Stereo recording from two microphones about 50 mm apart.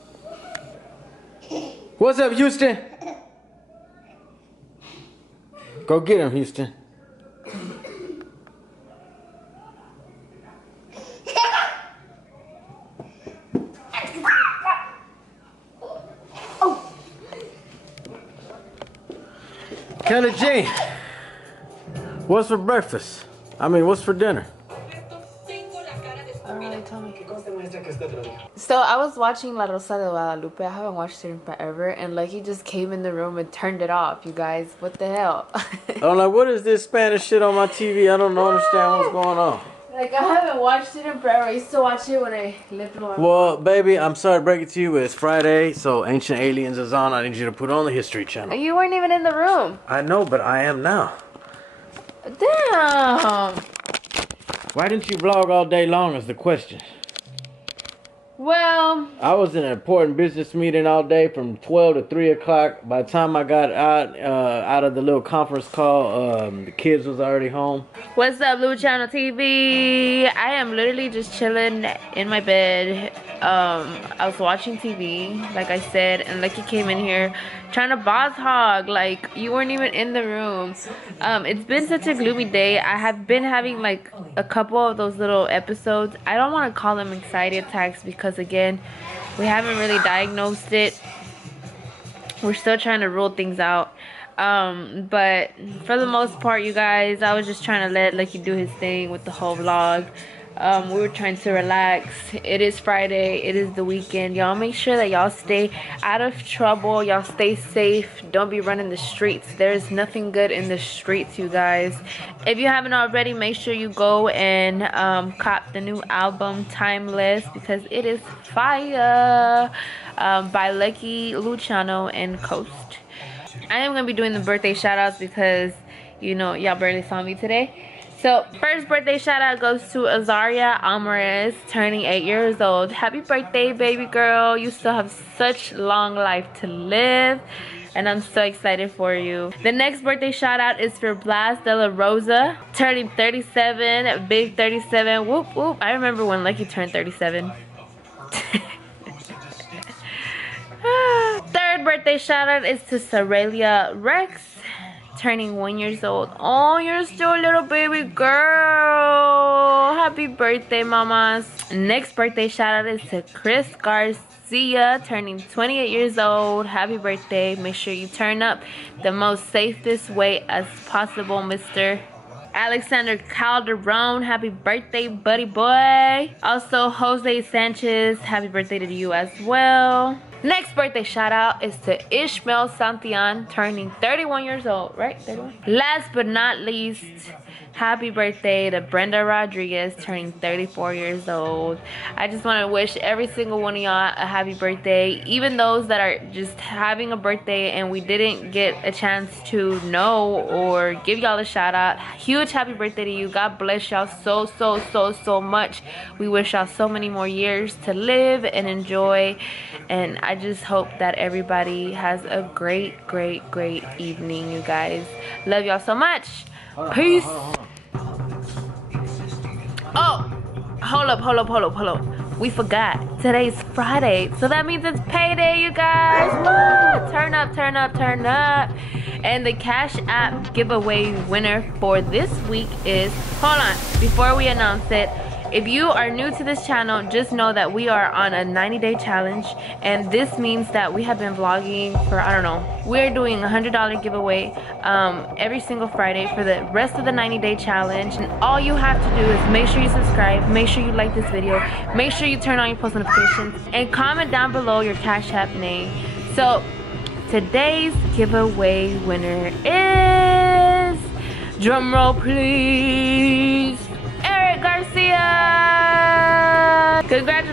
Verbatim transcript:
What's up, Houston? Go get him, Houston. Kelly G, what's for breakfast? I mean, what's for dinner? So I was watching La Rosa de Guadalupe. I haven't watched it in forever, and like he just came in the room and turned it off. You guys, what the hell? I'm like, what is this Spanish shit on my T V? I don't understand what's going on. Like I haven't watched it in forever. I used to watch it when I lived in my Well, mom. baby, I'm sorry to break it to you, but it's Friday, so Ancient Aliens is on. I need you to put on the History Channel. You weren't even in the room. I know, but I am now. Damn. Why didn't you vlog all day long is the question. Well, I was in an important business meeting all day from twelve to three o'clock. By the time I got out uh, out of the little conference call, um, the kids was already home. What's up, Blue Channel T V? I am literally just chilling in my bed. Um, I was watching T V, like I said, and Lucky came in here trying to boss hog. Like, you weren't even in the room. Um, it's been such a gloomy day. I have been having like a couple of those little episodes. I don't want to call them anxiety attacks because again, we haven't really diagnosed it. We're still trying to rule things out. Um, but for the most part, you guys, I was just trying to let Lucky do his thing with the whole vlog. Um, we were trying to relax. It is Friday. It is the weekend. Y'all make sure that y'all stay out of trouble. Y'all stay safe. Don't be running the streets. There's nothing good in the streets, you guys. If you haven't already, make sure you go and um, cop the new album, Timeless, because it is fire, um, by Lucky Luciano and Coast. I am going to be doing the birthday shout-outs because, you know, y'all barely saw me today. So, first birthday shout out goes to Azaria Alvarez, turning eight years old. Happy birthday, baby girl. You still have such long life to live. And I'm so excited for you. The next birthday shout out is for Blas de la Rosa, turning thirty-seven. Big thirty-seven. Whoop, whoop. I remember when Lucky turned thirty-seven. Third birthday shout out is to Sarelia Rex, turning one years old. Oh, you're still a little baby girl. Happy birthday, mamas. Next birthday shout out is to Chris Garcia, turning twenty-eight years old. Happy birthday. Make sure you turn up the most safest way as possible, mister. Alexander Calderon, happy birthday, buddy boy. Also, Jose Sanchez, happy birthday to you as well. Next birthday shout out is to Ishmael Santillan, turning thirty-one years old, right? thirty-one. Last but not least, happy birthday to Brenda Rodriguez, turning thirty-four years old. I just want to wish every single one of y'all a happy birthday, even those that are just having a birthday and we didn't get a chance to know or give y'all a shout out. Huge happy birthday to you. God bless y'all so, so, so, so much. We wish y'all so many more years to live and enjoy, and I just hope that everybody has a great, great, great evening, you guys. Love y'all so much. Peace. Hold on, hold on, hold on. Oh, hold up, hold up, hold up, hold up. We forgot. Today's Friday, so that means it's payday, you guys. Woo! Turn up, turn up, turn up. And the Cash App giveaway winner for this week is, hold on, before we announce it, if you are new to this channel, just know that we are on a ninety day challenge, and this means that we have been vlogging for, I don't know, we're doing a one hundred dollar giveaway um, every single Friday for the rest of the ninety day challenge. And all you have to do is make sure you subscribe, make sure you like this video, make sure you turn on your post notifications, and comment down below your Cash App name. So today's giveaway winner is, drumroll please, Eric Garcia. Congratulations.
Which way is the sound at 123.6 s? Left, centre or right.
Centre.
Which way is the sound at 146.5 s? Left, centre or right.
Centre.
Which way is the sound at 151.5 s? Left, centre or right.
Centre.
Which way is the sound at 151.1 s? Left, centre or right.
Left.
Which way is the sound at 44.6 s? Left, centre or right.
Centre.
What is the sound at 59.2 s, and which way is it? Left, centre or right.
Speech, centre.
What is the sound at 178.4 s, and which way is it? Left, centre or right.
A woman's voice, centre.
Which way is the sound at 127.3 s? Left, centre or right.
Right.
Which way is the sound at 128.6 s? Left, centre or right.
Centre.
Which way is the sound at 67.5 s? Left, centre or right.
Centre.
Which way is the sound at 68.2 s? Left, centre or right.
Centre.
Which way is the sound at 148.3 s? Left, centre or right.
Centre.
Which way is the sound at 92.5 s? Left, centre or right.
Centre.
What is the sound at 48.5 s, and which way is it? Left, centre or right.
Speech, centre.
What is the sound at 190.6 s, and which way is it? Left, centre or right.
Speech, centre.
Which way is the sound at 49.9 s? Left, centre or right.
Right.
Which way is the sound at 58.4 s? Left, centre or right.
Left.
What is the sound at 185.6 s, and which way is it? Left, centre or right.
A woman's voice, centre.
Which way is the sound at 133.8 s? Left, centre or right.
Centre.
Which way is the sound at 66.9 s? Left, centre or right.
Centre.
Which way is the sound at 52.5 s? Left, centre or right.
Centre.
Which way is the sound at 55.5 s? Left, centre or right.
Centre.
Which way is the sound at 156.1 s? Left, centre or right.
Centre.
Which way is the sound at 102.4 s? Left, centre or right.
Centre.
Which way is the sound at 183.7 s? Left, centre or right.
Centre.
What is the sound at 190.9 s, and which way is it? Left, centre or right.
A woman's voice, centre.